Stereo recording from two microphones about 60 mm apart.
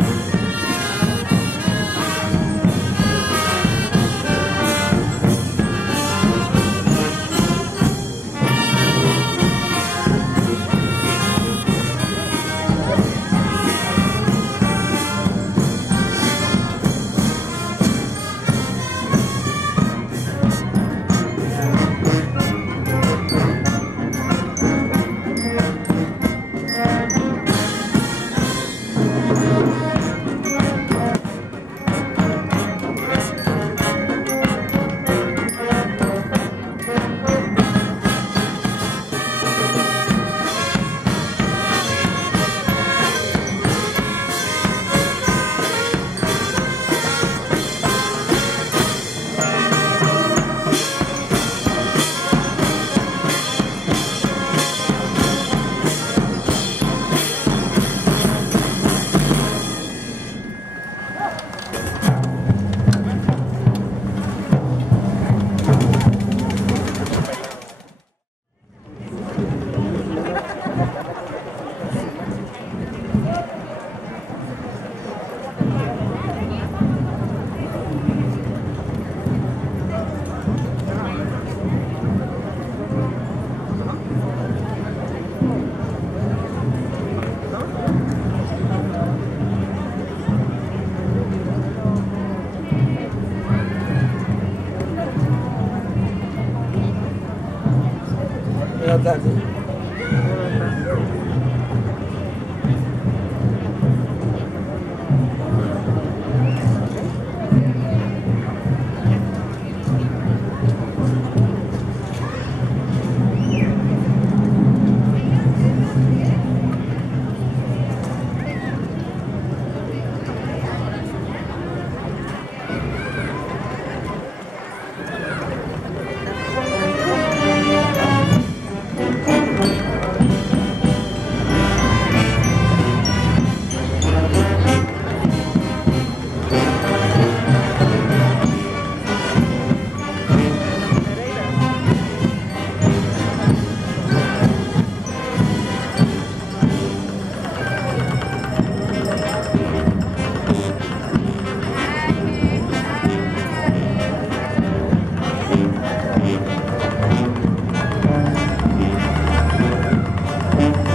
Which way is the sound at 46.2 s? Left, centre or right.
Right.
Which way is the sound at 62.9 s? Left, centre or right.
Centre.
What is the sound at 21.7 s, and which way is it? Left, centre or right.
Music, right.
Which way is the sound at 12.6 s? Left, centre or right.
Right.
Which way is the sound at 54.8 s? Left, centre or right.
Right.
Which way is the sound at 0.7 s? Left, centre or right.
Right.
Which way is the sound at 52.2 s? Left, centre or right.
Right.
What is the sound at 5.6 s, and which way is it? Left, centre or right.
Music, right.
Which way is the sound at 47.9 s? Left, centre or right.
Right.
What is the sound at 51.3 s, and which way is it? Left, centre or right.
Music, right.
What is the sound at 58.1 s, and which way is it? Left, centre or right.
Music, right.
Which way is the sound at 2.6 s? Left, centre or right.
Right.